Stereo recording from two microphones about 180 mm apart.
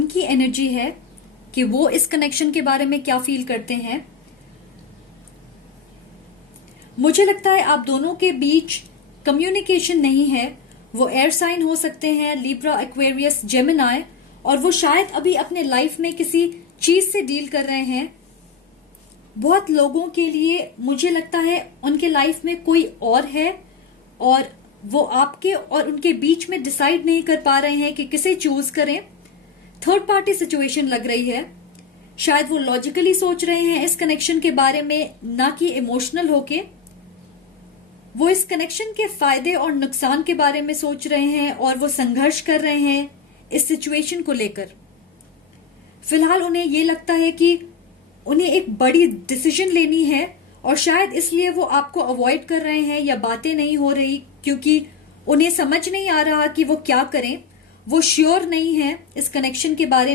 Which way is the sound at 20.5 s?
60° left (ahead or behind).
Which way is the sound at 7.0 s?
60° left (ahead or behind).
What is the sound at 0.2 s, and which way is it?
A woman's voice, 60° left (ahead or behind).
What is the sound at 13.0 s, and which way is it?
A woman's voice, 65° left (ahead or behind).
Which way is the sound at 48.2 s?
60° left (ahead or behind).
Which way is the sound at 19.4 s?
60° left (ahead or behind).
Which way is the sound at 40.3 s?
60° left (ahead or behind).